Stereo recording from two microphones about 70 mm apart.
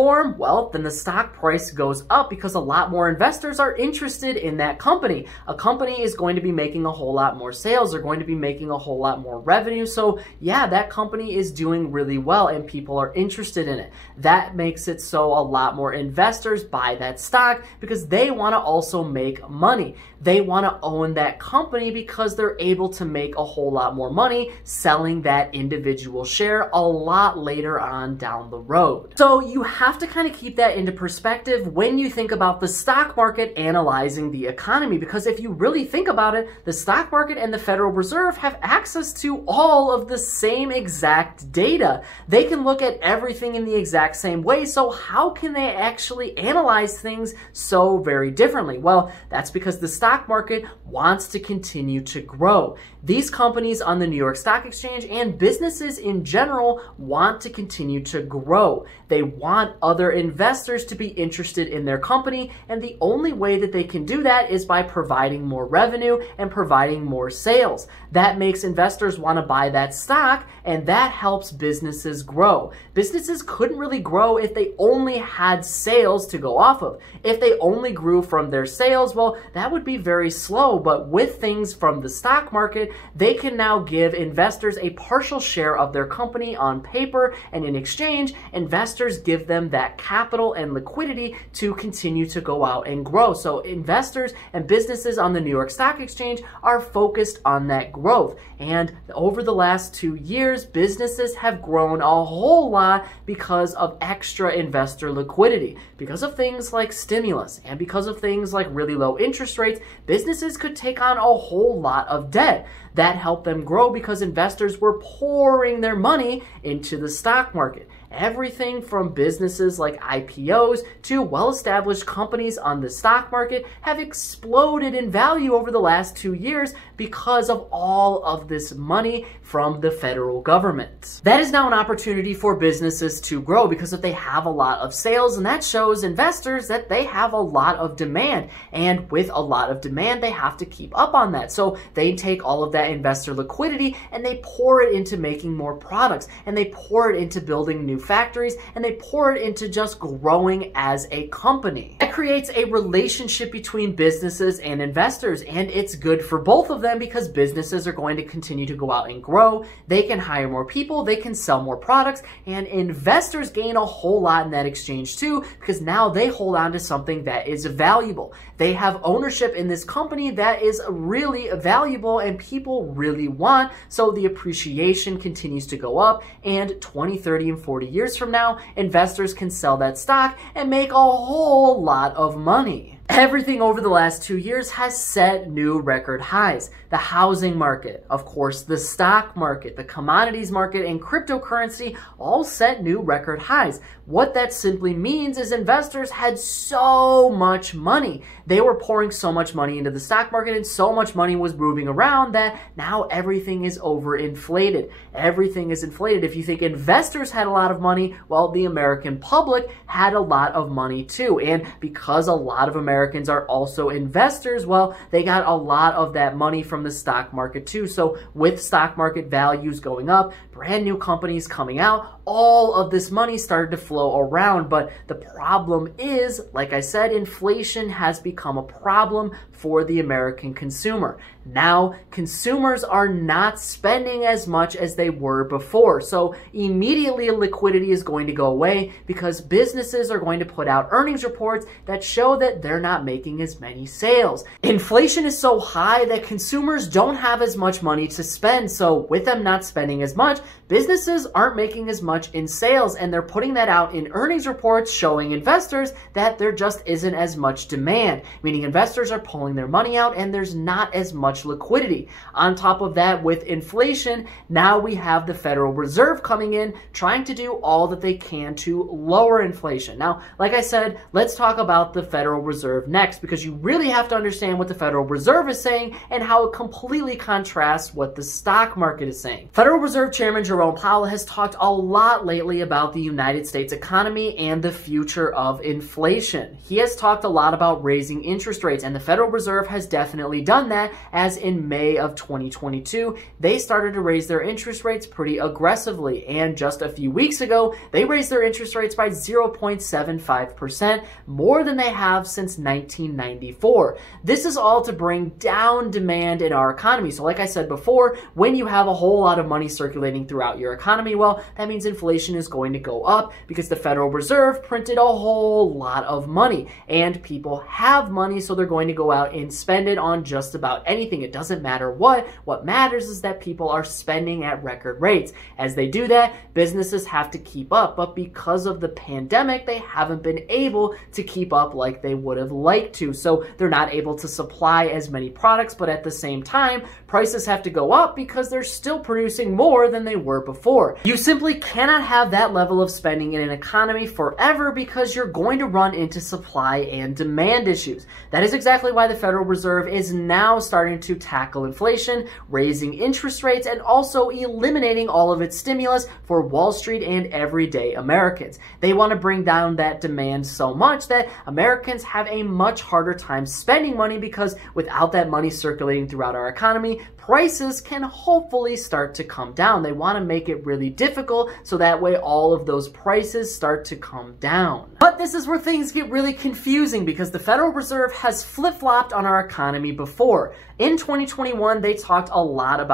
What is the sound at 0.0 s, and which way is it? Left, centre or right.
A woman's voice, right.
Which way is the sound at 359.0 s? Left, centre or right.
Left.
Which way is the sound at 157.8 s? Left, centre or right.
Left.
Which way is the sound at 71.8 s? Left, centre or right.
Left.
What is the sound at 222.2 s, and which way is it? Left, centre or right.
Speech, left.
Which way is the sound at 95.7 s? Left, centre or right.
Left.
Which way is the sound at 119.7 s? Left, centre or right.
Left.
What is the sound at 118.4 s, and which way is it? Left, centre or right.
A woman's voice, left.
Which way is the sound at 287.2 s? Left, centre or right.
Left.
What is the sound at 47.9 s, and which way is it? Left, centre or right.
A woman's voice, left.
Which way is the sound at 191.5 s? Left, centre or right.
Left.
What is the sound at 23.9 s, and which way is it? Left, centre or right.
A woman's voice, right.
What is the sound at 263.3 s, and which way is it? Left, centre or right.
Speech, left.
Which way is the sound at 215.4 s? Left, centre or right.
Left.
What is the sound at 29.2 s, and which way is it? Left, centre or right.
Speech, left.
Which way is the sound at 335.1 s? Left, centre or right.
Left.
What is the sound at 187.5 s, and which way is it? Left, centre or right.
Speech, left.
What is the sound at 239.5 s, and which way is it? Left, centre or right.
Speech, left.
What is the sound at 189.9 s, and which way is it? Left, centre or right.
Speech, left.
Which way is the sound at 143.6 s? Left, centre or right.
Left.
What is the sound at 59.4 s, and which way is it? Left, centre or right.
Speech, left.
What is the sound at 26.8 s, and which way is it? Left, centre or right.
A woman's voice, right.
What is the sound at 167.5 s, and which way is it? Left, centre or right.
Speech, left.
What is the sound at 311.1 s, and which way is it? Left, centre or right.
Speech, left.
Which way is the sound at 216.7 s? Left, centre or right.
Left.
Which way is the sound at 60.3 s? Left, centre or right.
Left.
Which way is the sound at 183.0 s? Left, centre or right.
Left.